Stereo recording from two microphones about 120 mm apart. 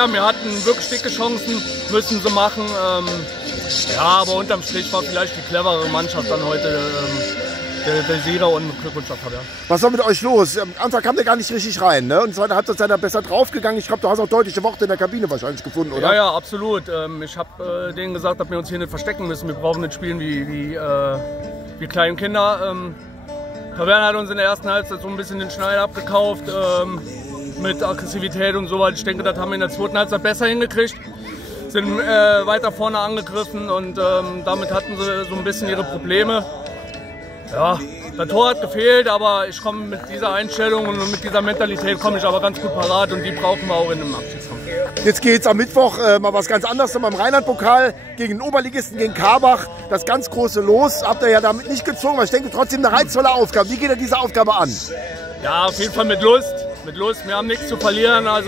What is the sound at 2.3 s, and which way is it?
Speech, 5° left (ahead or behind).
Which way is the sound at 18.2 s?
10° right (ahead or behind).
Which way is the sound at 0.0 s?
5° left (ahead or behind).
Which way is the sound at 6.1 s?
40° left (ahead or behind).